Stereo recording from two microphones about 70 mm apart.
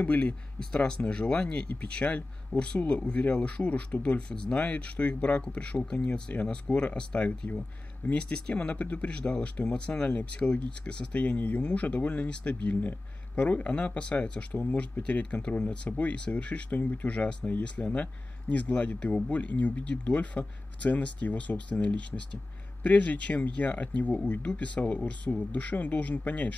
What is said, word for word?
были и страстное желание, и печаль. Урсула уверяла Шуру, что Дольф знает, что их браку пришел конец, и она скоро оставит его. Вместе с тем она предупреждала, что эмоциональное и психологическое состояние ее мужа довольно нестабильное. Порой она опасается, что он может потерять контроль над собой и совершить что-нибудь ужасное, если она не сгладит его боль и не убедит Дольфа в ценности его собственной личности. «Прежде чем я от него уйду, — писала Урсула, — в душе он должен понять,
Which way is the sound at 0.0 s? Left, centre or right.
Centre.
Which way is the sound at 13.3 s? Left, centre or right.
Left.